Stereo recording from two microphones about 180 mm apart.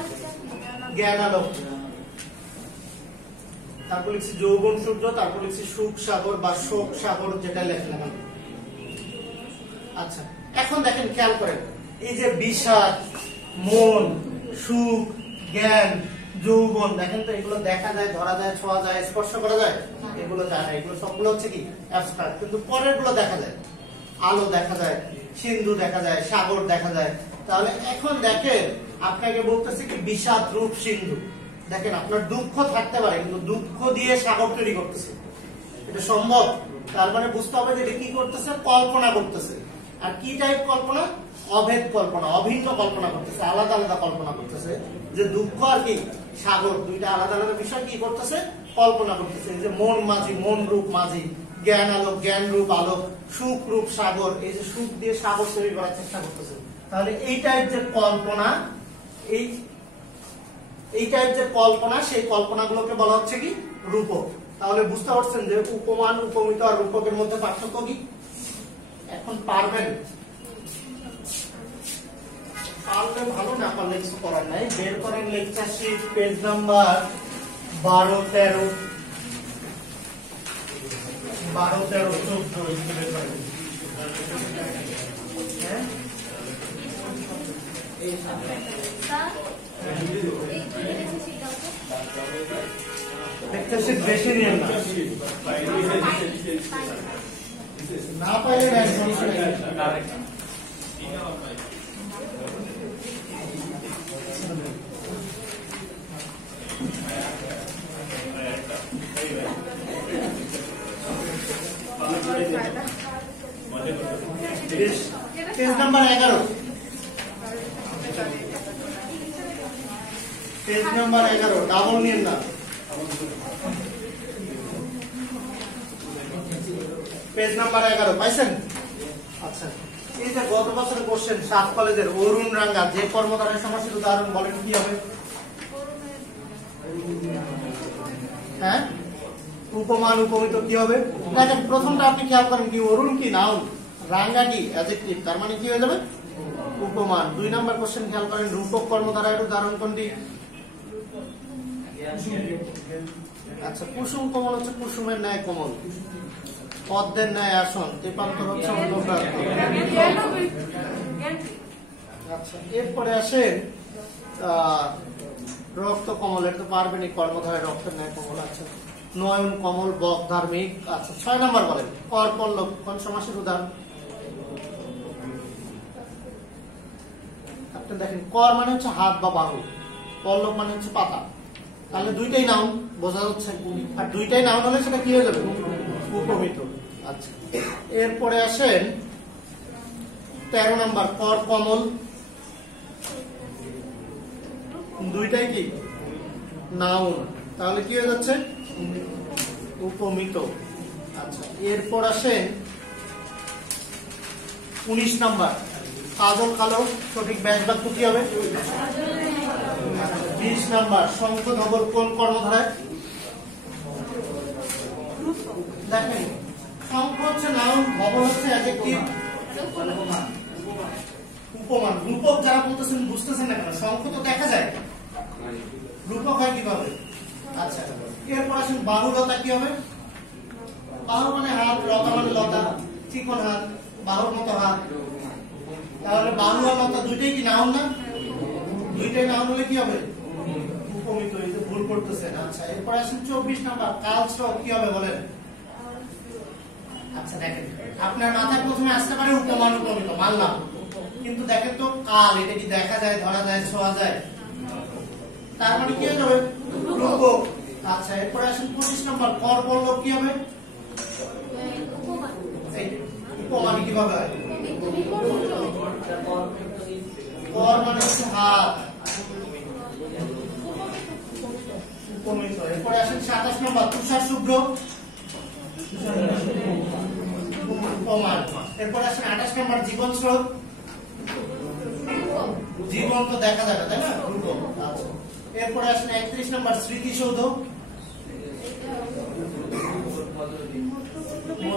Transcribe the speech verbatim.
জ্ঞানালোক, তারপর লিখছি যৌবন সূর্য, তারপর লিখছি সুখ সাগর বা শোক সাগর, যেটা লেখলাম। আচ্ছা, এখন দেখেন খেয়াল করেন, এই যে বিষাদ, মন, সুখ, জ্ঞান, যৌবন, দেখেন তো এগুলো দেখা যায়, ধরা যায়, ছোঁয়া যায়, স্পর্শ করা যায়? এগুলো যায় না, এগুলো সবগুলো হচ্ছে কি অ্যাবস্ট্রাক্ট। কিন্তু পরের গুলো দেখা যায়, আলো দেখা যায়, সিন্ধু দেখা যায়, সাগর দেখা যায়। তাহলে এখন দেখেন আপনাকে বলতেছে কি বিষাদ রূপ সিন্ধু। দেখেন আপনার দুঃখ থাকতে পারে, কিন্তু দুঃখ দিয়ে সাগর তৈরি করতেছে, এটা সম্ভব? তার মানে বুঝতে হবে যে এটা কি করতেছে, কল্পনা করতেছে। আর কি টাইপ কল্পনা? অভেদ কল্পনা, অভিন্ন কল্পনা করতেছে, আলাদা আলাদা কল্পনা করতেছে। যে দুঃখ আর কি সাগর দুইটা আলাদা আলাদা বিষয় কি করতেছে, কল্পনা করতেছে। যে মন মাঝি, মন রূপ মাঝি, জ্ঞান আলোক, জ্ঞান রূপ আলোক, সুখ রূপ সাগর, এই যে সুখ দিয়ে সাগর তৈরি করার চেষ্টা করতেছে। তাহলে এই টাইপ যে কল্পনা, এই এই টাইপ যে কল্পনা, সেই কল্পনাগুলোকে বলা হচ্ছে কি রূপক। তাহলে বুঝতে পারছেন যে উপমান, উপমিত আর রূপকের মধ্যে পার্থক্য কি? এখন পারবেন, পারলে ভালো, না পারলে কিছু করার নাই। বের করেন লেকচার শিট পেজ নাম্বার বারো তেরো বারো তেরো চোদ্দ লেকচার শিট বেশি নিয়ে না, না পাইলে পেজ নাম্বার এগারো পেজ নাম্বার এগারো ডাবল নিন না, পেজ নাম্বার এগারো পাইছেন? আচ্ছা, এই যে গত বছরের কোশ্চেন সাত কলেজের অরুণ রাঙ্গা যে কর্মধারয় সমাসের উদাহরণ বলেন কি হবে? হ্যাঁ, উপমান উপমিত কি হবে? দেখেন প্রথমটা আপনি খেয়াল করেন কি, অরুণ কি নাউন, রাঙ্গা কি অ্যাডজেক্টিভ, তার মানে কি হয়ে যাবে উপমান। দুই নাম্বার কোশ্চেন খেয়াল করেন, রূপক কর্মধারয়ের উদাহরণ কোনটি? আচ্ছা, কুসুম কোমল হচ্ছে কুসুমের ন্যায় কোমল, পদ্মের ন্যায় আসন, তেপান্তর হচ্ছে অন্যপ্রান্ত। আচ্ছা, এরপরে আসেন রক্ত কমল, এটা তো পারবেন কর্মধারায় রক্তের ন্যায় কোমল। আচ্ছা, নয়ন কমল, বক ধার্মিক। আচ্ছা, ছয় নাম্বার বলেন কর পল্লব কোন সমাসের উদাহরণ? আপনি দেখেন কর মানে হচ্ছে হাত বা বাহু, পল্লব মানে হচ্ছে পাতা, তাহলে দুইটাই নাউন বোঝা যাচ্ছে, আর দুইটাই নাউন হলে সেটা কি হয়ে যাবে উপমিত। আচ্ছা, এরপরে আসেন তেরো নাম্বার কর কমল, দুইটাই কি নাউন, তাহলে কি হয়ে যাচ্ছে উপমিত। আচ্ছা, এরপর আসেন উনিশ নাম্বার কাজল কালো, সঠিক ব্যাস বাক্য কি হবে? বিশ নাম্বার শঙ্খ ধবল কোন কর্মধারায়? দেখেন শঙ্খ হচ্ছে নাউন, ধবল হচ্ছে অ্যাডজেক্টিভ, উপমান। রূপক যারা বলতেছেন বুঝতেছেন না কেন? শঙ্খ তো দেখা যায়, রূপক হয় কিভাবে? আচ্ছা, এরপর আসেন বাহুলতা কি হবে? বাহু মানে হাত, লতা মানে লতা, চিকন হাত, বাহুর মতো হাত, তাহলে বাহু আর লতা দুইটাই কি নাউন না? দুইটাই নাউন হলে কি হবে উপমিত, এই যে ভুল করতেছেন। আচ্ছা, এরপর আসেন চব্বিশ নাম্বার কাল স্রোত কি হবে বলেন? আচ্ছা, দেখেন আপনার মাথায় প্রথমে আসতে পারে উপমান উপমিত, মানলাম, কিন্তু দেখেন তো কাল এটা কি দেখা যায়, ধরা যায়, ছোঁয়া যায়, তার মানে কি হবে রূপক। আচ্ছা, এরপরে আসেন পঁচিশ নম্বর কর পল্লব কি হবে? উপমান কিভাবে হয়? কর মানে হচ্ছে হাত, উপমিত। এরপরে আসেন সাতাশ নম্বর তুষার শুভ্র, উপমান। এরপরে আসেন আঠাশ নম্বর জীবন স্রোত, জীবন তো দেখা যাবে তাই না, রূপক। আচ্ছা, এরপরে আসেন একত্রিশ নম্বর স্মৃতিসৌধ,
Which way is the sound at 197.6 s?
25° left (ahead or behind).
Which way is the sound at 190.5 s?
25° left (ahead or behind).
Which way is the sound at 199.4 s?
25° left (ahead or behind).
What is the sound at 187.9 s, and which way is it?
A man's voice, 25° left (ahead or behind).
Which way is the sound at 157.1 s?
25° left (ahead or behind).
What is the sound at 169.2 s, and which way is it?
A man's voice, 30° left (ahead or behind).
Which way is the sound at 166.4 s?
25° left (ahead or behind).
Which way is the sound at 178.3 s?
25° left (ahead or behind).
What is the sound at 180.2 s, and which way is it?
A man's voice, 25° left (ahead or behind).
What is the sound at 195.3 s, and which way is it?
A man's voice, 25° left (ahead or behind).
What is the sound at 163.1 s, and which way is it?
A man's voice, 25° left (ahead or behind).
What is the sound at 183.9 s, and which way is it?
A man's voice, 25° left (ahead or behind).